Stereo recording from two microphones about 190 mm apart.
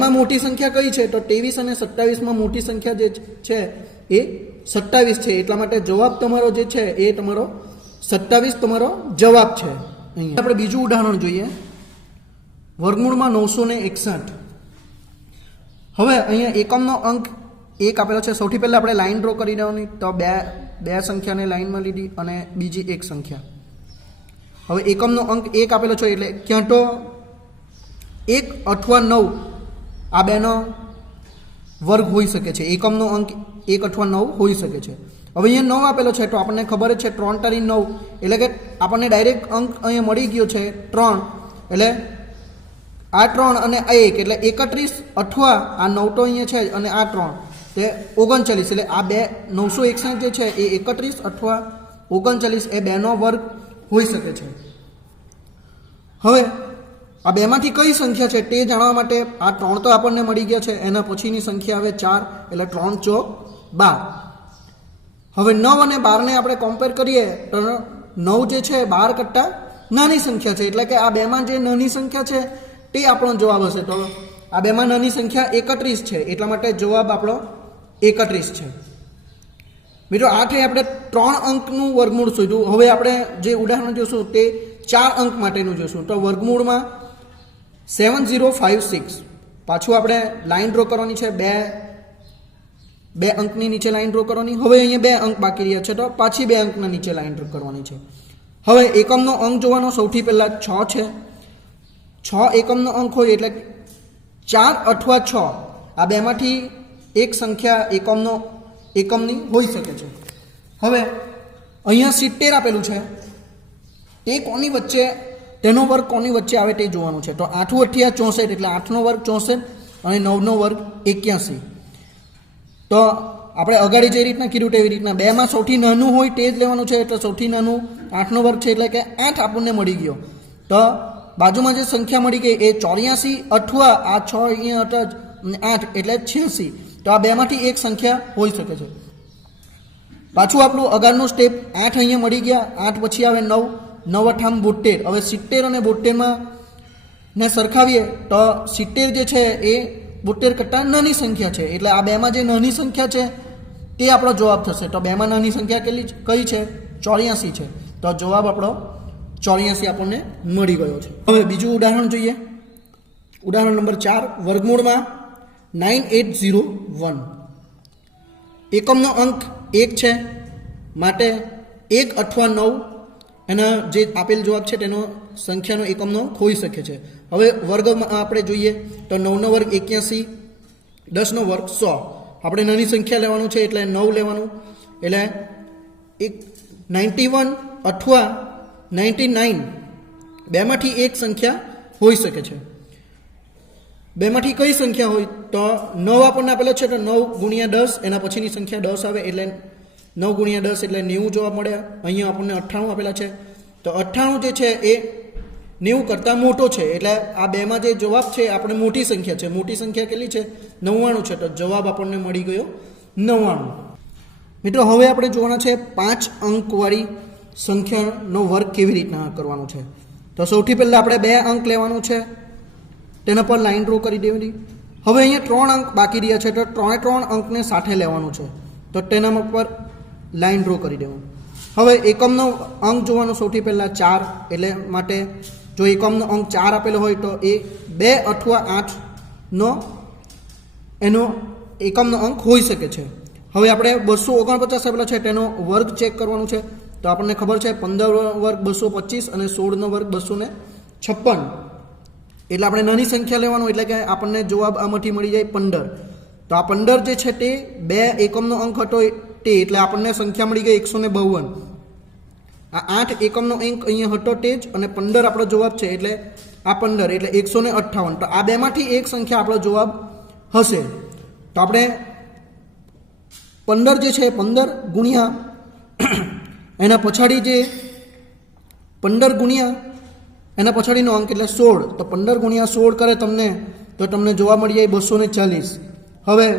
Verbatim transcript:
માં મોટી સંખ્યા કઈ છે? તો ત્રેવીસ અને સત્તાવીસમાં મોટી સંખ્યા જે છે એ સત્તાવીસ છે. એટલા માટે જવાબ તમારો જે છે એ તમારો સત્તાવીસ તમારો જવાબ છે. અહીંયા આપણે બીજું ઉદાહરણ જોઈએ. વર્ગમૂળમાં નવસો ને એકસઠ. હવે અહીંયા એકમનો અંક એક આપેલો છે. સૌથી પહેલાં આપણે લાઈન ડ્રો કરી દેવાની. તો બે બે સંખ્યાને લાઈનમાં લીધી અને બીજી એક સંખ્યા. હવે એકમનો અંક એક આપેલો છે એટલે ક્યાં તો એક અથવા નવ આ બેનો વર્ગ હોઈ શકે છે. એકમનો અંક એક અથવા નવ હોઈ શકે છે. હવે અહીંયા નવ આપેલો છે તો આપણને ખબર જ છે ત્રણ તારી નવ એટલે કે આપણને ડાયરેક્ટ અંક અહીંયા મળી ગયો છે ત્રણ. એટલે આ ત્રણ અને આ એક એટલે એકત્રીસ અથવા આ નવ તો અહીંયા છે અને આ ત્રણ તે ઓગણચાલીસ. એટલે આ બે નવસો એકસઠ જે છે એ એકત્રીસ અથવા ઓગણચાલીસ એ બેનો વર્ગ હોઈ શકે છે. હવે આ બેમાંથી કઈ સંખ્યા છે તે જાણવા માટે આ ત્રણ તો આપણને મળી ગયા છે. એના પછીની સંખ્યા આવે ચાર એટલે ત્રણ ચોક બાર. હવે નવ અને બારને આપણે કમ્પેર કરીએ તો નવ જે છે બાર કરતાં નાની સંખ્યા છે. એટલે કે આ બેમાં જે નાની સંખ્યા છે તે આપણો જવાબ હશે. તો આ બેમાં નાની સંખ્યા એકત્રીસ છે. એટલા માટે જવાબ આપણો એકત્રીસ છે. મિત્રો આ થઈ આપણે ત્રણ અંકનું વર્ગમૂળ શોધ્યું. હવે આપણે જે ઉદાહરણ જોશું તે ચાર અંક માટેનું જોશું. તો વર્ગમૂળમાં સેવન ઝીરો ફાઇવ સિક્સ. પાછું આપણે લાઈન ડ્રો કરવાની છે. બે બે અંકની નીચે લાઈન ડ્રો કરવાની. હવે અહીંયા બે અંક બાકી રહ્યા છે તો પાછી બે અંકના નીચે લાઈન ડ્રો કરવાની છે. હવે એકમનો અંક જોવાનો સૌથી પહેલાં છ છે. છ એકમનો અંક હોય એટલે ચાર અથવા છ આ બેમાંથી એક સંખ્યા એકમનો એકમની હોઈ શકે છે. હવે અહીંયા સિત્તેર આપેલું છે. તે કોની વચ્ચે તેનો વર્ગ કોની વચ્ચે આવે તે જોવાનું છે. તો આઠું અઠ્યા ચોસઠ એટલે આઠનો વર્ગ ચોસઠ અને નવનો વર્ગ એક્યાસી. તો આપણે અગાડી જે રીતના કીધું તેવી રીતના બેમાં સૌથી નાનું હોય તે જ લેવાનું છે. એટલે સૌથી નાનું આઠનો વર્ગ છે એટલે કે આઠ આપણને મળી ગયો. તો બાજુમાં જે સંખ્યા મળી ગઈ એ ચોર્યાસી અથવા આ છ અહીંયા હતા આઠ એટલે છ્યાસી. તો આ બેમાંથી એક સંખ્યા હોઈ શકે છે. પાછું આપણું અગાડનું સ્ટેપ આઠ અહીંયા મળી ગયા. આઠ પછી આવે નવ. નવ અઠામ બોતેર. હવે સિત્તેર અને બોતેરમાં ને સરખાવીએ તો સિત્તેર જે છે એ બોતેર કરતાં નાની સંખ્યા છે. એટલે આ બેમાં જે નાની સંખ્યા છે તે આપણો જવાબ થશે. તો બેમાં નાની સંખ્યા કેટલી કઈ છે? ચોર્યાસી છે. તો જવાબ આપણો ચોર્યાસી આપણને મળી ગયો છે. હવે બીજું ઉદાહરણ જોઈએ. ઉદાહરણ નંબર ચાર. વર્ગમૂળમાં નાઇન એટ ઝીરો વન. એકમનો અંક એક છે માટે એક અથવા નવ એના જે આપેલ જવાબ છે તેનો સંખ્યાનો એકમનો અંક હોઈ શકે છે. હવે વર્ગમાં આપણે જોઈએ તો નવનો વર્ગ એક્યાસી, દસનો વર્ગ સો. આપણે નાની સંખ્યા લેવાનું છે એટલે નવ લેવાનું. એટલે એક નાઇન્ટી વન અથવા નાઇન્ટી નાઇન બેમાંથી એક સંખ્યા હોઈ શકે છે. બેમાંથી કઈ સંખ્યા હોય તો નવ આપણને આપેલો છે તો નવ ગુણ્યા દસ એના પછીની સંખ્યા દસ આવે એટલે નવ ગુણ્યા દસ એટલે નેવું જવાબ મળે. અહીંયા આપણને અઠ્ઠાણું આપેલા છે તો અઠ્ઠાણું જે છે એ નેવું કરતાં મોટો છે. એટલે આ બેમાં જે જવાબ છે આપણે મોટી સંખ્યા છે. મોટી સંખ્યા કેટલી છે? નવ્વાણું છે. તો જવાબ આપણને મળી ગયો નવ્વાણું. મિત્રો હવે આપણે જોવાના છે પાંચ અંકવાળી સંખ્યાનો વર્ગ કેવી રીતના કરવાનો છે. તો સૌથી પહેલાં આપણે બે અંક લેવાનું છે. તેના પર લાઈન ડ્રો કરી દેવાની. હવે અહીંયા ત્રણ અંક બાકી રહ્યા છે તો ત્રણે ત્રણ અંકને સાથે લેવાનું છે. તો તેના પર લાઈન ડ્રો કરી દેવાનું. હવે એકમનો અંક જોવાનો સૌથી પહેલાં ચાર. એટલે માટે જો એકમનો અંક ચાર આપેલો હોય તો એ બે અથવા આઠનો એનો એકમનો અંક હોઈ શકે છે. હવે આપણે બસો ઓગણપચાસ આપેલો છે તેનો વર્ગ ચેક કરવાનું છે. તો આપણને ખબર છે પંદર વર્ગ બસો પચીસ અને સોળનો વર્ગ બસો ને છપ્પન. એટલે આપણે નાની સંખ્યા લેવાનું એટલે કે આપણને જવાબ આમાંથી મળી જાય પંદર. તો આ પંદર જે છે તે બે એકમનો અંક હતો તે એટલે આપણને સંખ્યા મળી ગઈ એકસો ને બાવન. આ આઠ એકમનો અંક અહીંયા હતો તે જ અને પંદર આપણો જવાબ છે એટલે આ પંદર એટલે એકસો ને અઠ્ઠાવન. તો આ બેમાંથી એક સંખ્યા આપણો જવાબ હશે. તો આપણે પંદર જે છે પંદર ગુણ્યા એના પછાડી જે પંદર ગુણ્યા એના પછાડીનો અંક એટલે સોળ. તો પંદર ગુણ્યા સોળ કરે તમને તો તમને જોવા મળી જાય બસો ને ચાલીસ. હવે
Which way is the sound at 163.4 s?
35° right (ahead or behind).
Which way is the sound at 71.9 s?
35° right (ahead or behind).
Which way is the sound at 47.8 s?
25° right (ahead or behind).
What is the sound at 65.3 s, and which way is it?
A man's voice, 35° right (ahead or behind).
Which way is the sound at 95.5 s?
30° right (ahead or behind).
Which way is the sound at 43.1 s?
25° right (ahead or behind).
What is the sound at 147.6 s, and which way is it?
A man's voice, 25° right (ahead or behind).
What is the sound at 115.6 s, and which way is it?
A man's voice, 30° right (ahead or behind).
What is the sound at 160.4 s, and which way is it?
Speech, 45° right (ahead or behind).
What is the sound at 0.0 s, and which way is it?
Speech, 25° right (ahead or behind).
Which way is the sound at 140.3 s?
30° right (ahead or behind).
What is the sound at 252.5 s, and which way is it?
A man's voice, 30° right (ahead or behind).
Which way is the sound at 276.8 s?
30° right (ahead or behind).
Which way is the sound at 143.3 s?
30° right (ahead or behind).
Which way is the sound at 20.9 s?
20° right (ahead or behind).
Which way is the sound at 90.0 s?
30° right (ahead or behind).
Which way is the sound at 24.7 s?
25° right (ahead or behind).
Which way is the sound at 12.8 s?
30° right (ahead or behind).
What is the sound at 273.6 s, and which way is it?
Speech, 30° right (ahead or behind).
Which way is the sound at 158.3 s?
30° right (ahead or behind).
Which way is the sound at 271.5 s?
35° right (ahead or behind).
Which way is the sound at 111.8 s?
30° right (ahead or behind).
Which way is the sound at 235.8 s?
35° right (ahead or behind).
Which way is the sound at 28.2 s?
30° right (ahead or behind).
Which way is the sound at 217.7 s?
30° right (ahead or behind).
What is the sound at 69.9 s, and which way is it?
A man's voice, 30° right (ahead or behind).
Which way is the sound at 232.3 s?
35° right (ahead or behind).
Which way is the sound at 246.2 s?
30° right (ahead or behind).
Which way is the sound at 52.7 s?
30° right (ahead or behind).